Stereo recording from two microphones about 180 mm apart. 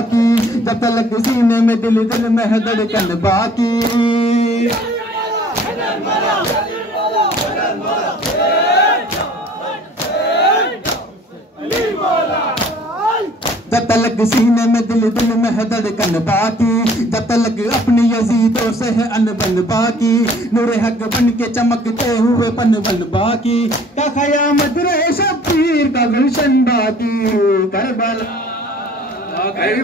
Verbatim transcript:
जब तक सीने में दिल दिल में है धड़कन बाकी। जब तक सीने में दिल दिल में है धड़कन बाकी, जब तक अपनी यजीदों से है अनबन बाकी, नूरे हक बन के चमकते हुए पनवन बाकी, का क़यामत रहे शब्बीर का गुलशन बाकी। करबला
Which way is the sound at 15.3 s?
15° left (ahead or behind).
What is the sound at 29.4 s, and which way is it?
A man's voice, 55° left (ahead or behind).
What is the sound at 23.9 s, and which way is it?
Music, 40° left (ahead or behind).